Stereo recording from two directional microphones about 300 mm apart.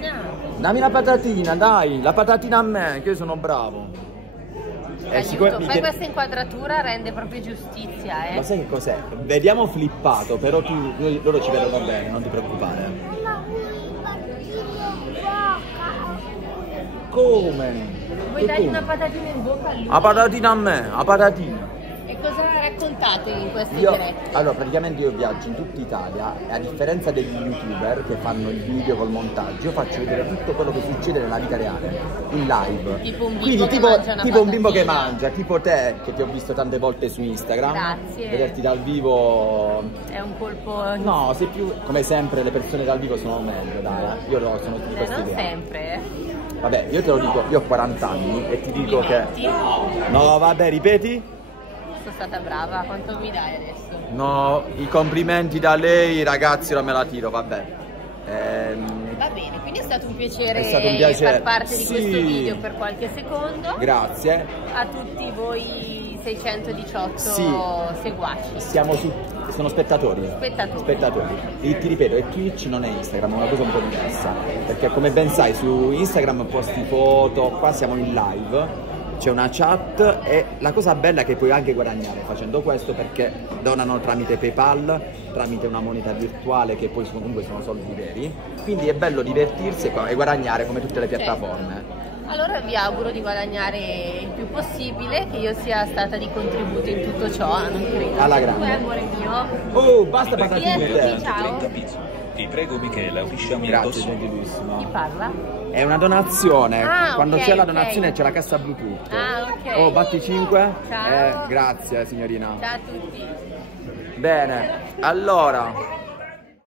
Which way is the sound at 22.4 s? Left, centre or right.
Left.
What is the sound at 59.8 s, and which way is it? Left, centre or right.
A woman's voice, left.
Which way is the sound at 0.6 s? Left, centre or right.
Centre.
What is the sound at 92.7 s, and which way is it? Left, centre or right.
Speech, centre.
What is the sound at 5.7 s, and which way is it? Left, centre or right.
A man's voice, centre.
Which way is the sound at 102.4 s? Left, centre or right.
Centre.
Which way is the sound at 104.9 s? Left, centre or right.
Centre.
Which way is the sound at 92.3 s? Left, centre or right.
Centre.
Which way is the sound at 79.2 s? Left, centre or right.
Right.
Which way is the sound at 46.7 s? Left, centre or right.
Centre.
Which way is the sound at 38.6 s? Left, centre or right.
Centre.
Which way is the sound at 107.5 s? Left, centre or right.
Right.